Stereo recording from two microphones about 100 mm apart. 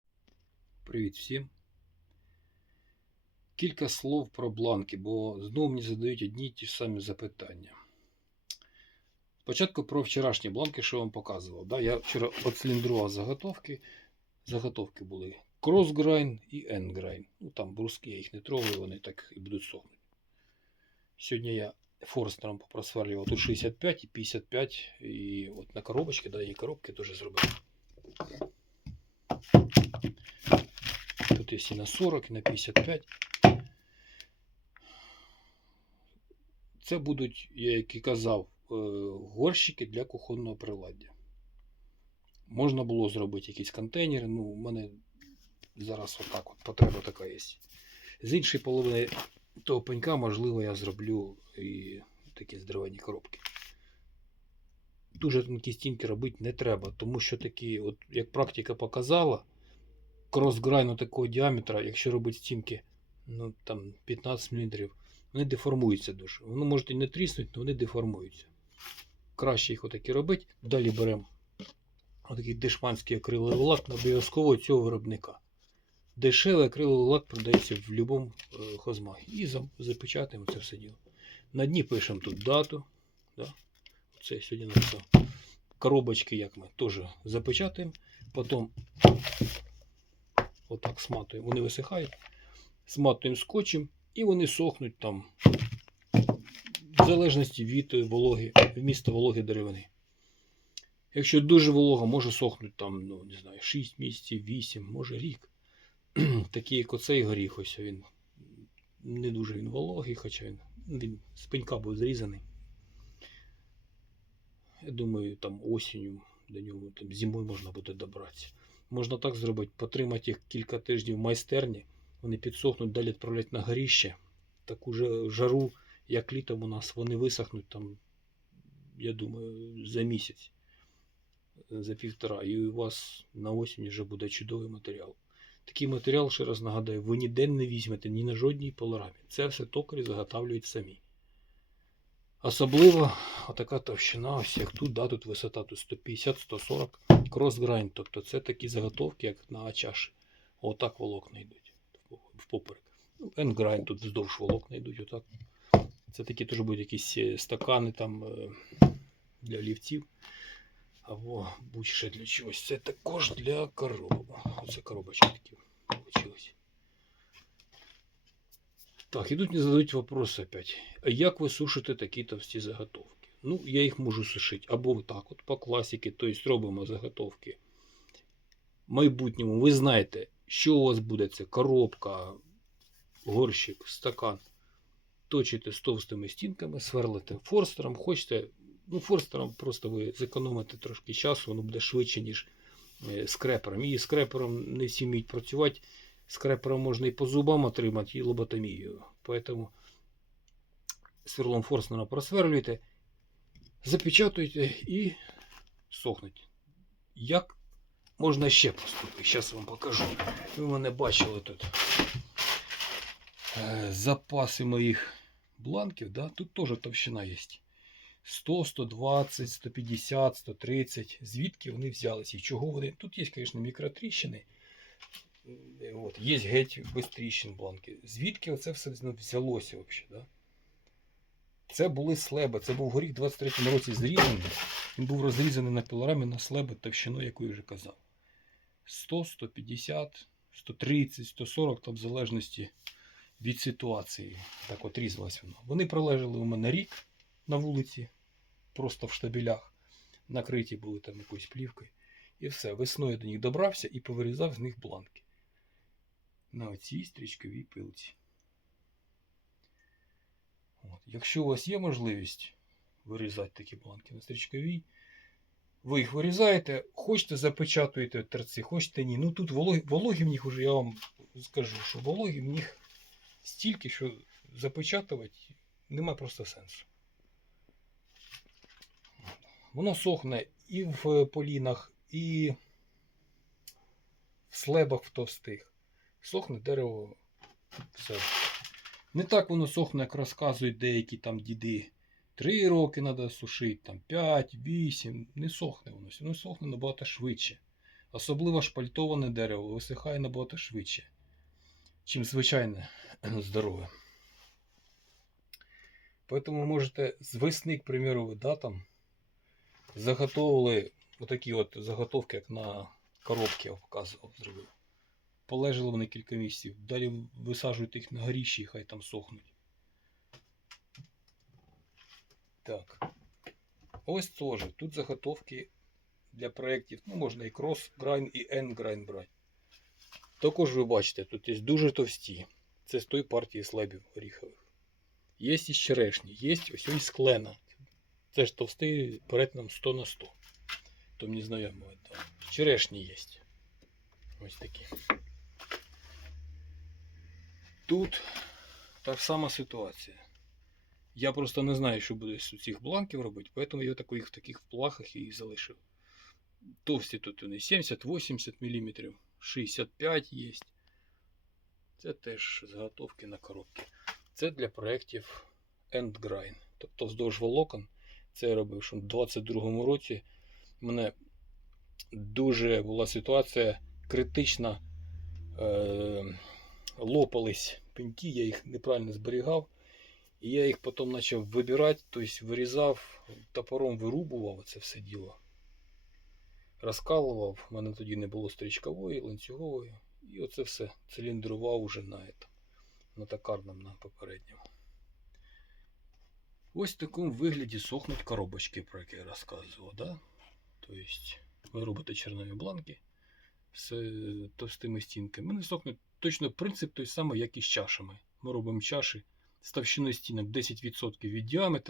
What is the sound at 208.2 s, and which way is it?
Speech, 45° right (ahead or behind).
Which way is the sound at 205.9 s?
45° right (ahead or behind).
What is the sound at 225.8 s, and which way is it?
Speech, 30° right (ahead or behind).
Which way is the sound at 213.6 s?
60° right (ahead or behind).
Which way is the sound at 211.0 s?
50° right (ahead or behind).